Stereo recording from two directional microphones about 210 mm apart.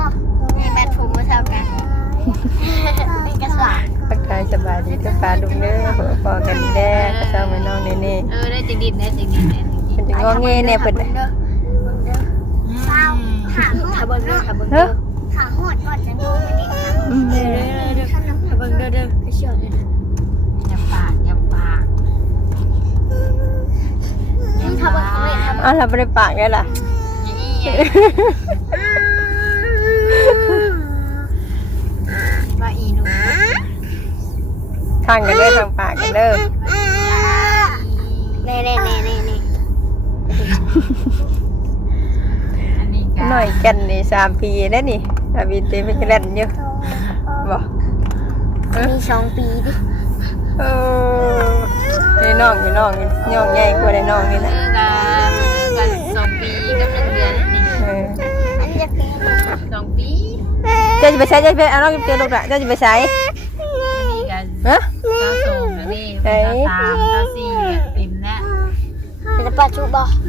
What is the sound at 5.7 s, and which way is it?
Speech, 10° left (ahead or behind).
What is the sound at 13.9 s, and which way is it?
Speech, 25° left (ahead or behind).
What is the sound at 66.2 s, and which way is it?
Speech, 15° right (ahead or behind).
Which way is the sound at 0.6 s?
40° left (ahead or behind).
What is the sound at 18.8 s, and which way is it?
Speech, 20° left (ahead or behind).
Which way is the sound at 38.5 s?
30° left (ahead or behind).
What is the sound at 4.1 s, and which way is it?
Vehicle, 10° left (ahead or behind).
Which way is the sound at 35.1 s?
5° left (ahead or behind).